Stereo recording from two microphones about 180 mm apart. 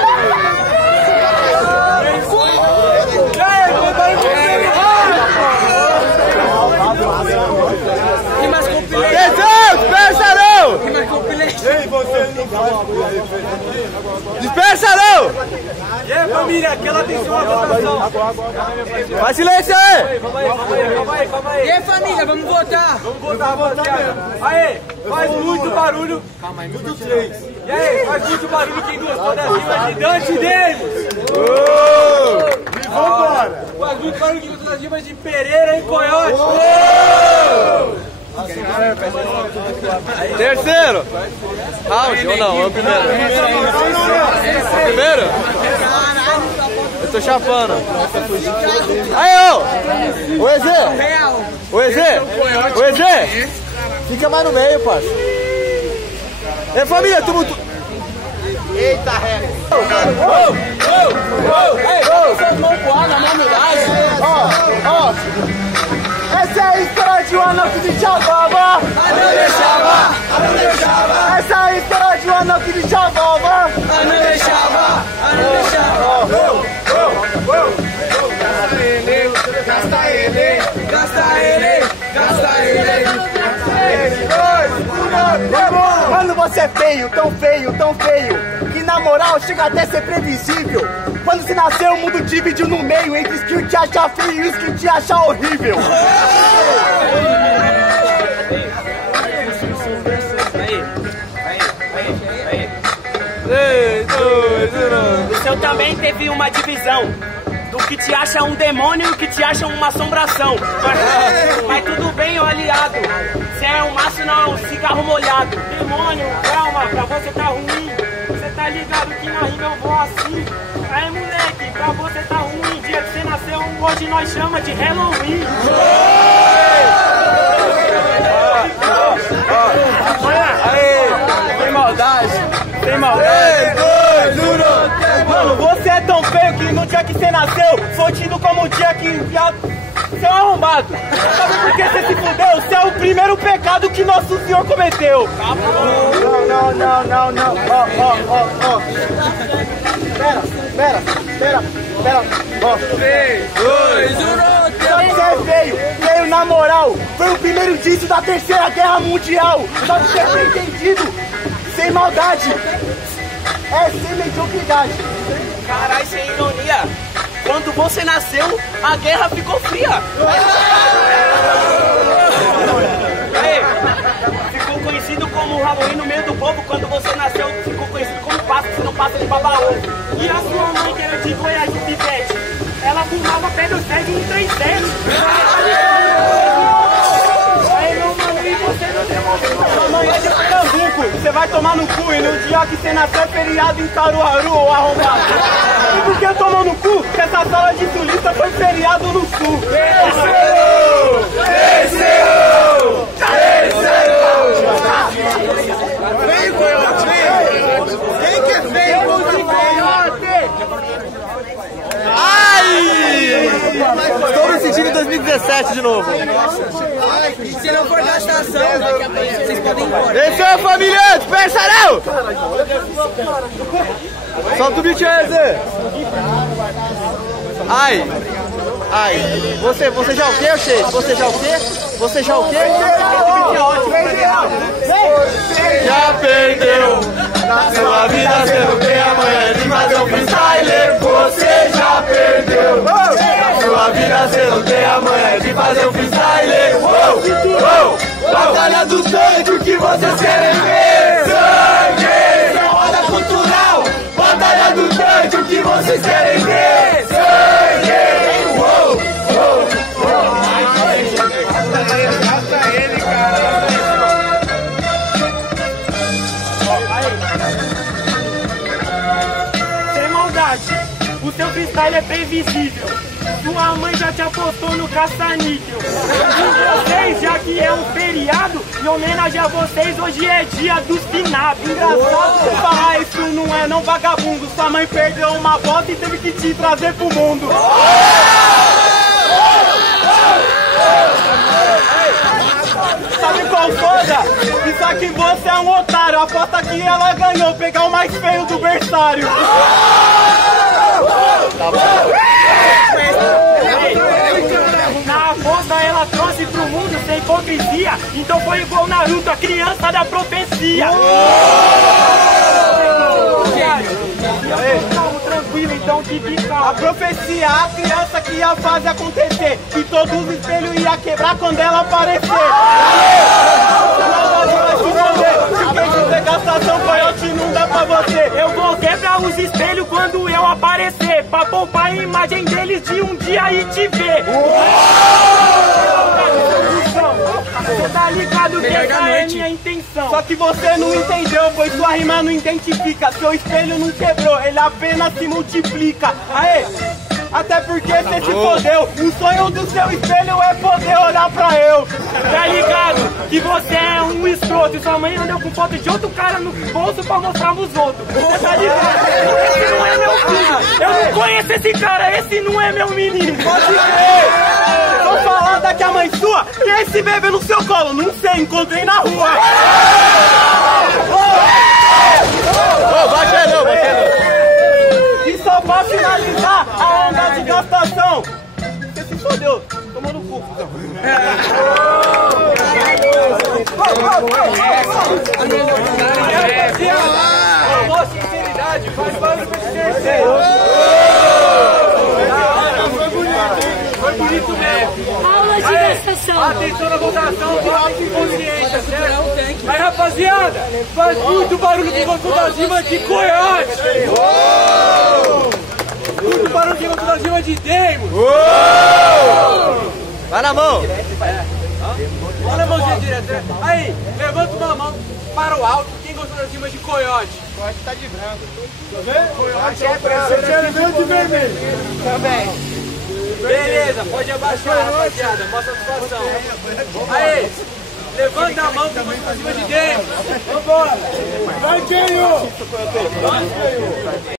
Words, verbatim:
Dispersa, não! E aí, família, aquela atenção à votação. Faz silêncio aí! Calma aí, calma aí, calma aí, calma aí. E aí, família, vamos votar! Vamos votar, rapaziada. Aí, faz muito barulho. Calma aí, muito três. E aí, faz muito barulho quem gostou da rima de Dante Davis. E vambora! Faz muito barulho quem gostou das rimas de Pereira e Coyote. Terceiro! Round ou não? É o primeiro? O primeiro? Eu tô chapando. Aí, ô! O E Z! O E Z! O E Z! Fica mais no meio, parça. Ei, família, tu muito. Eita, ré! Ô! Ô! Ô! Ei, bota suas mãos pro ar na humildade! Ó! Ó! Essa é a história de um anão que de chavava! Anão deixava! Anão deixava! Essa é a história de um anão que de chavava! Anão deixava! Anão deixava! Gasta ele! Gasta ele! Gasta ele! Gasta ele! Mano, você é feio, tão feio, tão feio, que na moral chega até a ser previsível. Quando se nasceu, o mundo dividiu no meio entre os que te acham feio e os que te acham horrível. O seu também teve uma divisão do que te acha um demônio e o que te acha uma assombração. Mas, mas tudo bem, ó aliado. Cê é um maço, não é um cigarro molhado. Demônio, calma, pra você tá ruim. Cê tá ligado que na rima eu vou assim. Aí, moleque, pra você tá ruim. Dia que você nasceu, hoje nós chama de Halloween. Aí, tem maldade, tem maldade. Mano, você é tão feio que no dia que você nasceu, foi tido como o dia que enviado. Você é um arrombado. Sabe por que você se fudeu? Você é o primeiro pecado que Nosso Senhor cometeu. Não, não, não, não, não. Ó, ó, ó, ó. Pera, pera, pera, pera. Ó. três, dois, um. Você é feio, feio na moral. Foi o primeiro indício da Terceira Guerra Mundial. Só que você é entendido, sem maldade. É sem mediocridade. Caralho, sem ironia. Quando você nasceu, a guerra ficou fria. Aí, ficou conhecido como Halloween no meio do povo. Quando você nasceu, ficou conhecido como passo, se não passa de baba ovo. E a sua mãe, que era de Goiás, de Pivete, ela fumava pé do sete em três sete. Aí, meu mano, e você não demonstrou? Sua mãe é de Pernambuco. Você vai tomar no cu e no dia que você nascer é feriado em Caruaru ou arrombado. E por que tomou no cu? Que essa sala de sulista foi feriado no sul. Terceiro! Terceiro! Terceiro! Vem, Coyote! Quem que é feio? Coyote! Ai! Estou me sentindo em dois mil e dezessete de novo. Se não for gastação, daqui a pouco vocês podem ir embora. Esse é o família, dispersa não! Solta o beat aí, Zé! Ai, ai, você, você já o quê, Sheik? Você já o quê? Você já o quê? Já perdeu na sua vida, você não tem amanhã de mais um freestyler. Você já perdeu na sua vida, você não tem amanhã de fazer um freestyler. Uou, uou, batalha do sangue, o que vocês querem ver? Sangue, roda cultural, batalha do sangue, o que vocês querem ver? Sangue, uou, uou, uou. Mata ele, cara. Sem maldade, o seu freestyle é previsível. Sua mãe já te apostou no caça-níquel. E vocês, já que é um feriado, em homenagem a vocês, hoje é dia dos finados. Engraçado você falar isso, não é não, vagabundo. Sua mãe perdeu uma bota e teve que te trazer pro mundo. Sabe qual foda? Isso aqui você é um otário. Aposta que ela ganhou, pegar o mais feio do berçário. Na aposta ela trouxe pro mundo sem hipocrisia. Então foi igual Naruto, a criança da profecia. Calmo, tranquilo, então que fica. A profecia, a criança que ia fazer acontecer, que todos os espelhos ia quebrar quando ela aparecer. Se quem quiser gastação, coiote não dá pra você. Eu vou quebrar os espelhos quando eu aparecer, pra poupar a imagem deles de um dia e te ver. Você tá ligado que essa é minha intenção. Só que você não entendeu, pois sua rima não identifica. Seu espelho não quebrou, ele apenas se multiplica. Aê! Até porque você se fodeu. O sonho do seu espelho é poder olhar pra eu. Tá ligado que você é um escroto. E sua mãe andou com foto de outro cara no bolso pra mostrar pros outros. Você tá ligado? Esse não é meu filho. Eu não conheço esse cara, esse não é meu menino. Pode ver. Tô falando daqui a mãe sua e esse bebê no seu colo. Não sei, encontrei na rua. Ô, bacana, bacana. E só pra finalizar a onda de gastação. Você se fodeu, tomou no cu. Amor, sinceridade, faz barulho pra você. Foi bonito, foi bonito mesmo. Aula de gastação. Atenção na votação, voto com consciência, certo? Mas rapaziada, faz muito barulho por conta das rimas de coiote. Muito barulho por conta das rimas de Deimos. Vai na mão. Olha a mãozinha direta. Aí, levanta uma mão para o alto. Quem gostou das rimas de coiote? Coiote tá de branco. Tá vendo? Coiote é branco. Eu quero ver de vermelho. Também. Beleza, pode abaixar, rapaziada. Mostra a satisfação. Aí, levanta a mão que eu vou pra cima de Deimos. Vambora. Vai, Kenio.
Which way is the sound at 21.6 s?
70° left (ahead or behind).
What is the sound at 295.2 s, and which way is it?
Speech, 5° left (ahead or behind).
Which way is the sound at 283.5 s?
Centre (ahead or behind).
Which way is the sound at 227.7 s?
Centre (ahead or behind).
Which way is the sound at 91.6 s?
Centre (ahead or behind).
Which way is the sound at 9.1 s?
5° right (ahead or behind).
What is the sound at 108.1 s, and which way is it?
Music, 10° left (ahead or behind).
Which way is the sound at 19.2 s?
10° left (ahead or behind).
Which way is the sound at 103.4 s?
Centre (ahead or behind).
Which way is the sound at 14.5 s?
Centre (ahead or behind).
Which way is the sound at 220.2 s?
5° right (ahead or behind).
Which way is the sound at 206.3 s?
60° left (ahead or behind).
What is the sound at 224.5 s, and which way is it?
A man's voice, 5° right (ahead or behind).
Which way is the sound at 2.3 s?
70° left (ahead or behind).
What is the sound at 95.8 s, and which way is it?
Speech, 65° left (ahead or behind).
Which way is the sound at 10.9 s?
70° left (ahead or behind).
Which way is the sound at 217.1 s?
65° left (ahead or behind).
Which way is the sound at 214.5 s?
15° left (ahead or behind).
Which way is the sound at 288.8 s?
65° left (ahead or behind).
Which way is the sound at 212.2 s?
5° left (ahead or behind).